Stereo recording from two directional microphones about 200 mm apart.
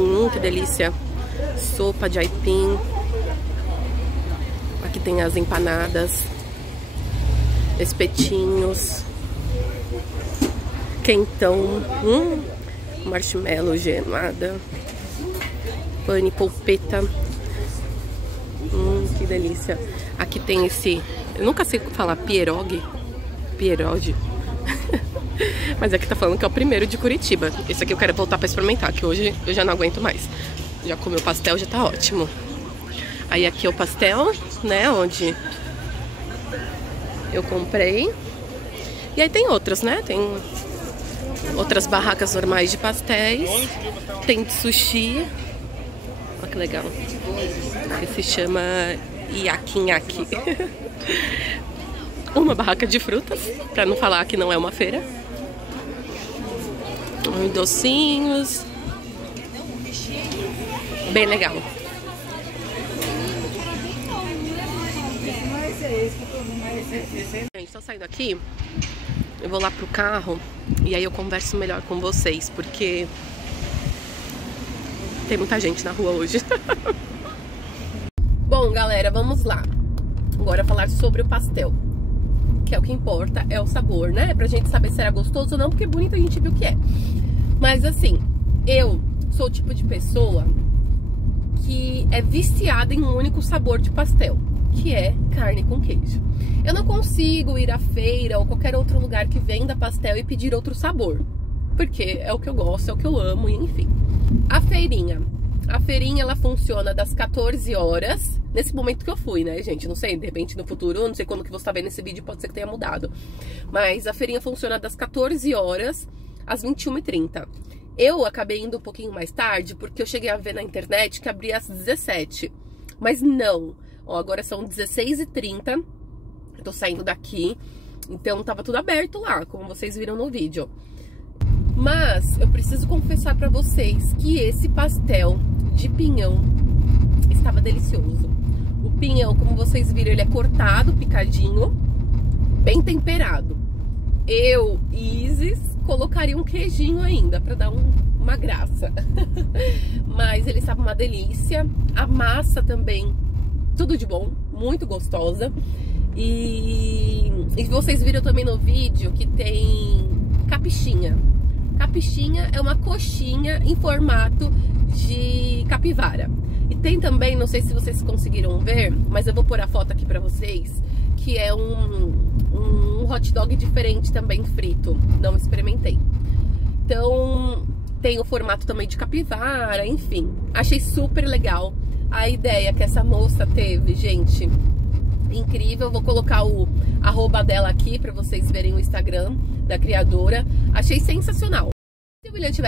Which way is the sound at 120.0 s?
Centre (ahead or behind).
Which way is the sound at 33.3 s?
Centre (ahead or behind).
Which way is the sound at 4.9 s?
Centre (ahead or behind).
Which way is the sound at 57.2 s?
20° left (ahead or behind).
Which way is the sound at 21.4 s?
Centre (ahead or behind).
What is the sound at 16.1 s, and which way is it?
A woman's voice, 5° left (ahead or behind).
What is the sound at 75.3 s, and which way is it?
Speech, centre (ahead or behind).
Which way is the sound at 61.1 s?
Centre (ahead or behind).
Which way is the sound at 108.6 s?
5° left (ahead or behind).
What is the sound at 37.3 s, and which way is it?
Speech, 15° left (ahead or behind).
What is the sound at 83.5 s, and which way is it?
Speech, 5° left (ahead or behind).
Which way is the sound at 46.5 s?
5° right (ahead or behind).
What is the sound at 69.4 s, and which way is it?
Speech, centre (ahead or behind).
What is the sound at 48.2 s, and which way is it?
Speech, centre (ahead or behind).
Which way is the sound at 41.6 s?
15° left (ahead or behind).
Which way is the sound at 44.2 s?
10° right (ahead or behind).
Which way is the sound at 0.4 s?
Centre (ahead or behind).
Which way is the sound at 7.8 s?
Centre (ahead or behind).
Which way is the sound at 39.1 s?
20° left (ahead or behind).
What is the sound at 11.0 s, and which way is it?
Speech, 10° left (ahead or behind).